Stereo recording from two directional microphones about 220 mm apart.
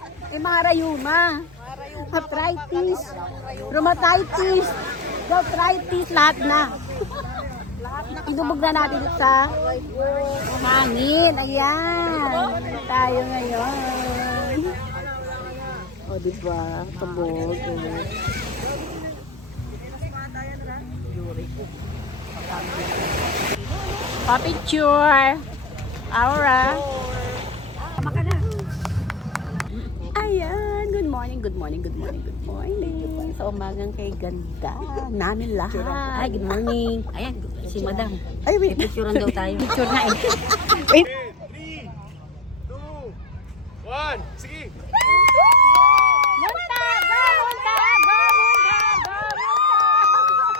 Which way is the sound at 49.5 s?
20° right (ahead or behind).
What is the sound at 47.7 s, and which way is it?
Crowd, 5° right (ahead or behind).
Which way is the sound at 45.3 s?
50° right (ahead or behind).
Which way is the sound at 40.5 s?
30° right (ahead or behind).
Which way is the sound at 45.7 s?
45° right (ahead or behind).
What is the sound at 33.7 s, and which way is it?
A woman's voice, 10° left (ahead or behind).